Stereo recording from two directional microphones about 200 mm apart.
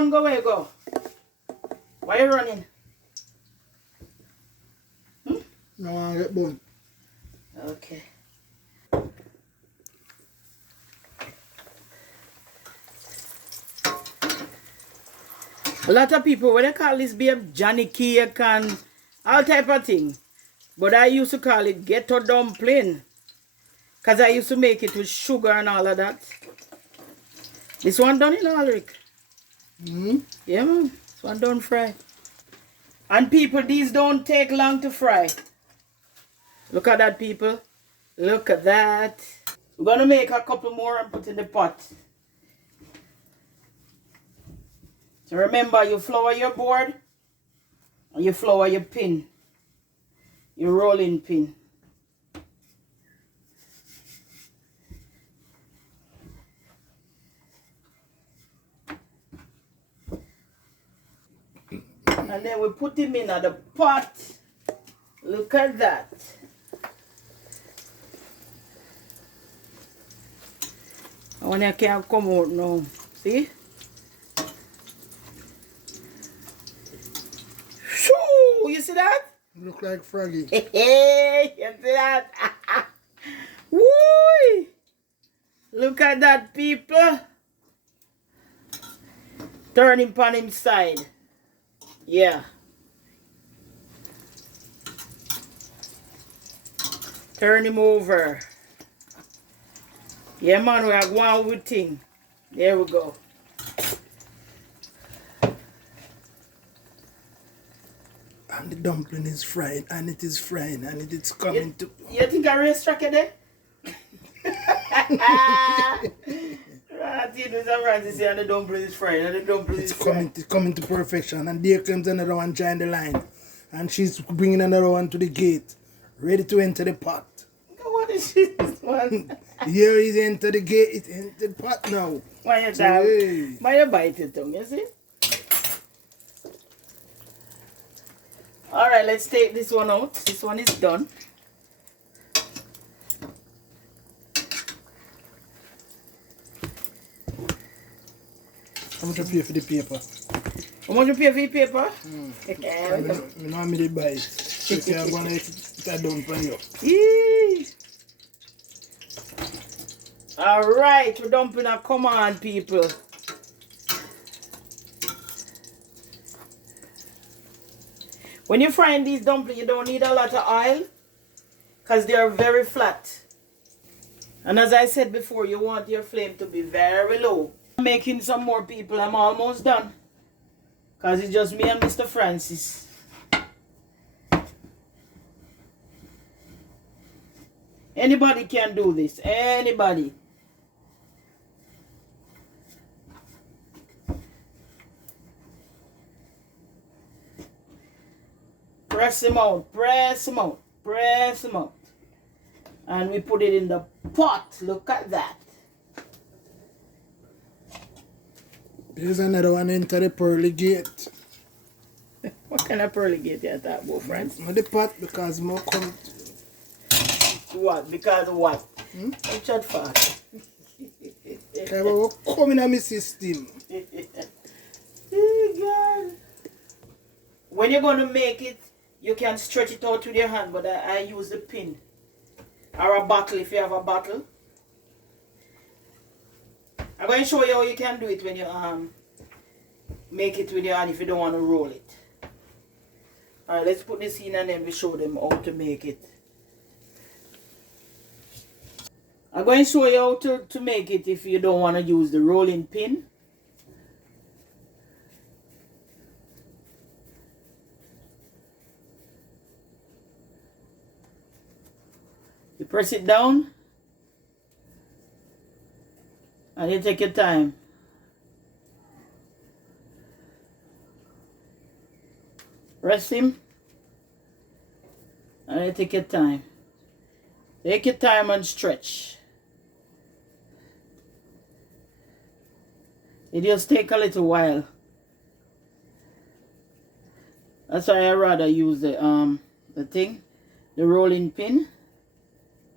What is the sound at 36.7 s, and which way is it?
Speech, 60° right (ahead or behind).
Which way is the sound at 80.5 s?
60° right (ahead or behind).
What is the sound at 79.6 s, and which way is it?
Speech, 55° left (ahead or behind).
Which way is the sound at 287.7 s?
25° left (ahead or behind).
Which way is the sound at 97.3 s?
55° right (ahead or behind).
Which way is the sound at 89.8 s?
60° right (ahead or behind).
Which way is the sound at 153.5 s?
35° left (ahead or behind).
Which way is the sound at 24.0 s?
60° right (ahead or behind).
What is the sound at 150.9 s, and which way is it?
Speech, 55° right (ahead or behind).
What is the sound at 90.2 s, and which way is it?
Speech, 60° right (ahead or behind).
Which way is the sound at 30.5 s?
60° right (ahead or behind).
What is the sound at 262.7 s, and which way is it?
Speech, 25° left (ahead or behind).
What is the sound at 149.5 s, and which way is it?
Speech, 35° left (ahead or behind).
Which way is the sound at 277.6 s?
25° left (ahead or behind).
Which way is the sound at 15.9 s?
60° right (ahead or behind).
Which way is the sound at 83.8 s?
60° right (ahead or behind).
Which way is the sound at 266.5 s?
25° left (ahead or behind).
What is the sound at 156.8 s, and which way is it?
Speech, 50° right (ahead or behind).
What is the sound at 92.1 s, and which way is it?
Speech, 55° right (ahead or behind).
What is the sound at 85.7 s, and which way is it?
Speech, 60° right (ahead or behind).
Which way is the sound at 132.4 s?
50° right (ahead or behind).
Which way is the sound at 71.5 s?
60° right (ahead or behind).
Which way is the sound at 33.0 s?
55° right (ahead or behind).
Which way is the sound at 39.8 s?
25° left (ahead or behind).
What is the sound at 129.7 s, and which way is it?
Speech, 40° left (ahead or behind).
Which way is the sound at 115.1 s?
40° left (ahead or behind).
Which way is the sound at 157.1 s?
55° right (ahead or behind).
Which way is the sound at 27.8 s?
55° right (ahead or behind).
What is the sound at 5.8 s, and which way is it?
Speech, 55° left (ahead or behind).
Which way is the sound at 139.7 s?
60° right (ahead or behind).